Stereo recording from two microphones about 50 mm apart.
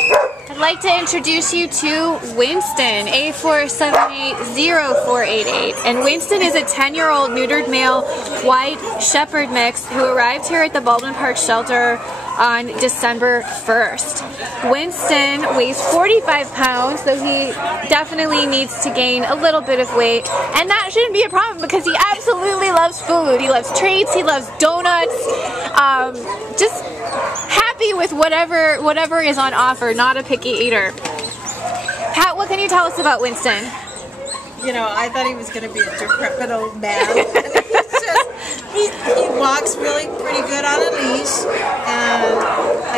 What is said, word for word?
I'd like to introduce you to Winston, A four seven eight zero four eight eight. And Winston is a ten-year-old neutered male white shepherd mix who arrived here at the Baldwin Park shelter on December first. Winston weighs forty-five pounds, so he definitely needs to gain a little bit of weight. And that shouldn't be a problem because he absolutely loves food. He loves treats, he loves donuts, um, just happy with whatever, whatever is on offer, not a picky eater. Pat, what can you tell us about Winston? You know, I thought he was going to be a decrepit old man. He's just, he, he walks really pretty good on a leash. And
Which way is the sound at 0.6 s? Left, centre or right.
Centre.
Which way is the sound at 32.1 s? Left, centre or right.
Centre.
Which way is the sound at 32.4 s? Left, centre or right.
Right.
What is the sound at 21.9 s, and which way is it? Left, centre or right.
Speech, right.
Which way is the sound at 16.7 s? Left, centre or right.
Right.